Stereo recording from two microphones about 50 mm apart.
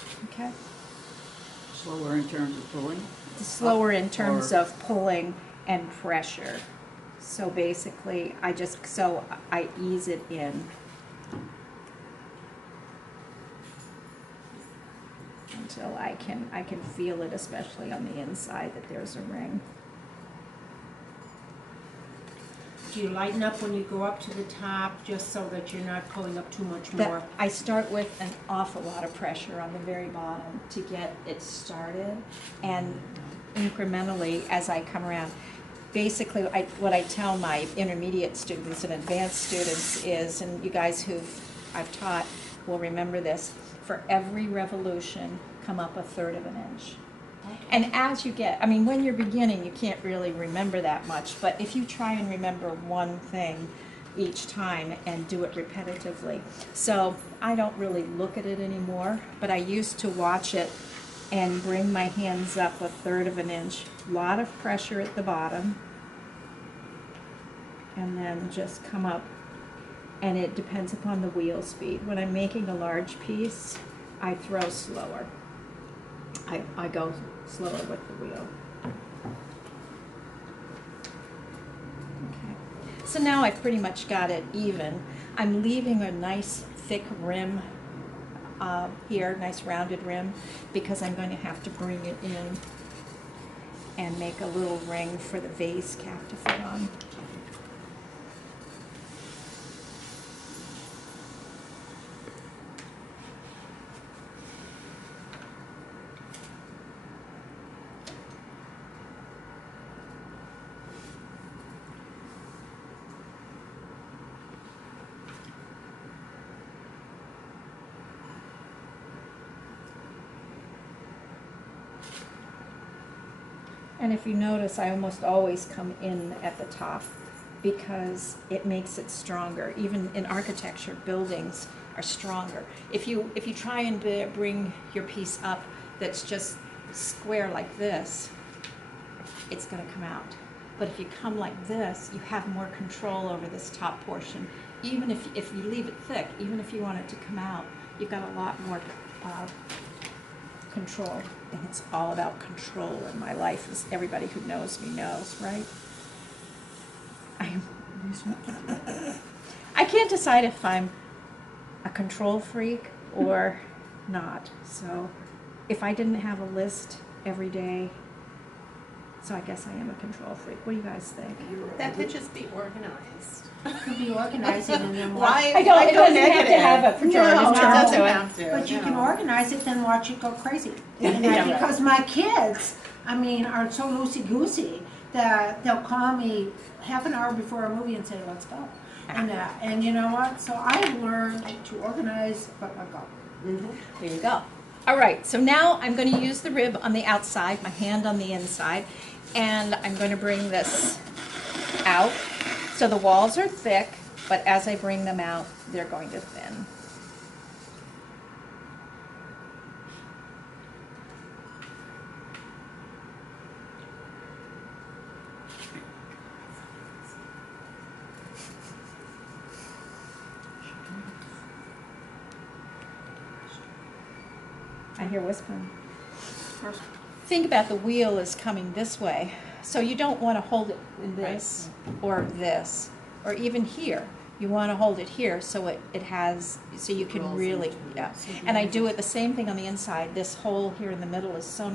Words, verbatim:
Okay. Slower in terms of pulling? Slower in terms or of pulling and pressure. So basically, I just, so I ease it in. Until I can, I can feel it, especially on the inside, that there's a ring. Do you lighten up when you go up to the top, just so that you're not pulling up too much more? That I start with an awful lot of pressure on the very bottom to get it started, and incrementally as I come around. Basically, I, what I tell my intermediate students and advanced students is, and you guys who've I've taught will remember this, for every revolution, come up a third of an inch. And as you get, I mean, when you're beginning, you can't really remember that much, but if you try and remember one thing each time and do it repetitively. So I don't really look at it anymore, but I used to watch it and bring my hands up a third of an inch. A lot of pressure at the bottom, and then just come up, and it depends upon the wheel speed. When I'm making a large piece, I throw slower. I, I go slower with the wheel. Okay. So now I've pretty much got it even. I'm leaving a nice thick rim uh, here, nice rounded rim, because I'm going to have to bring it in and make a little ring for the vase cap to fit on. And if you notice, I almost always come in at the top because it makes it stronger. Even in architecture, buildings are stronger. If you, if you try and b bring your piece up that's just square like this, it's going to come out. But if you come like this, you have more control over this top portion. Even if, if you leave it thick, even if you want it to come out, you've got a lot more uh, control. And it's all about control in my life, as everybody who knows me knows, right? I, I can't decide if I'm a control freak or not. So if I didn't have a list every day, so I guess I am a control freak. What do you guys think? That could just be organized. Could be organizing and then why? I don't. I it doesn't have to have a pejorative no, term it to it. Have to. But you no. can organize it, then watch it go crazy. You know, yeah, because right. my kids, I mean, are so loosey goosey that they'll call me half an hour before a movie and say, "Let's go." And uh, and you know what? So I've learned to organize, but I go. Mm-hmm. There you go. All right. So now I'm going to use the rib on the outside, my hand on the inside, and I'm going to bring this out. So the walls are thick, but as I bring them out, they're going to thin. I hear whispering. Think about the wheel is coming this way. So you don't want to hold it in this right. or this, or even here. You want to hold it here so it, it has, so you can really, yeah. And I do it the same thing on the inside. This hole here in the middle is so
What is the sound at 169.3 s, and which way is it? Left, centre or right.
Speech, centre.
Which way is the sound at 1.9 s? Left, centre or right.
Centre.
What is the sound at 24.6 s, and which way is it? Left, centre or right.
A woman's voice, centre.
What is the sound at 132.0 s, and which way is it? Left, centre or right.
A woman's voice, centre.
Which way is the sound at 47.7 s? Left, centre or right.
Centre.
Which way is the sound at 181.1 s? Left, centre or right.
Centre.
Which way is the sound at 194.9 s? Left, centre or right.
Centre.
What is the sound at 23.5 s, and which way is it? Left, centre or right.
Speech, centre.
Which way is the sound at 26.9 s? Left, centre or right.
Centre.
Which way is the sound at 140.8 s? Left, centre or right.
Centre.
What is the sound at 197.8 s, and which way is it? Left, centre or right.
A woman's voice, centre.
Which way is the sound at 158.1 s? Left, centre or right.
Centre.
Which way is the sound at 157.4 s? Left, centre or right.
Centre.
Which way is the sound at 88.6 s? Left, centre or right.
Centre.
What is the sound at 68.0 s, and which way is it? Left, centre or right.
A woman's voice, centre.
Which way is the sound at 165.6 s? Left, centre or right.
Centre.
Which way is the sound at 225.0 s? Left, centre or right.
Centre.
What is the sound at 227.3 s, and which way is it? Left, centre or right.
Speech, centre.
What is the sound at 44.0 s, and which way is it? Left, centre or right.
Speech, centre.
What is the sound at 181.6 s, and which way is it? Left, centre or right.
A woman's voice, right.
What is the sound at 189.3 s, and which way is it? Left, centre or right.
A woman's voice, centre.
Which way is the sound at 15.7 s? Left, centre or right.
Centre.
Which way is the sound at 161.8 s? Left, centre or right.
Centre.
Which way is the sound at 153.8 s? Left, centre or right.
Centre.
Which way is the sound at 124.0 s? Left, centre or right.
Centre.